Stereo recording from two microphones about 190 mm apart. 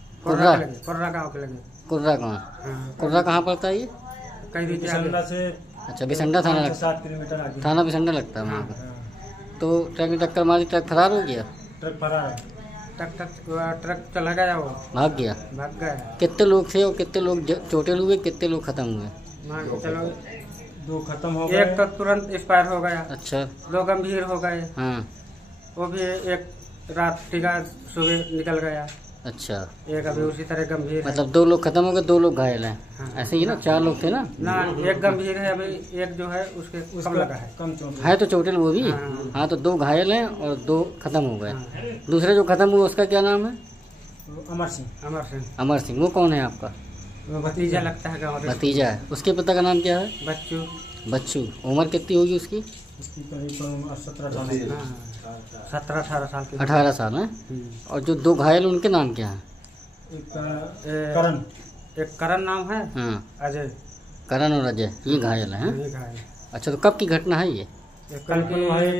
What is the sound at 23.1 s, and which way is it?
A man's voice, centre (ahead or behind).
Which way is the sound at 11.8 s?
20° left (ahead or behind).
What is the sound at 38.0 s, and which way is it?
A man's voice, 5° right (ahead or behind).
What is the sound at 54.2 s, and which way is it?
A man's voice, 20° left (ahead or behind).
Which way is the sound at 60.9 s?
10° right (ahead or behind).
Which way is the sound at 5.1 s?
20° left (ahead or behind).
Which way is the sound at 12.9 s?
5° right (ahead or behind).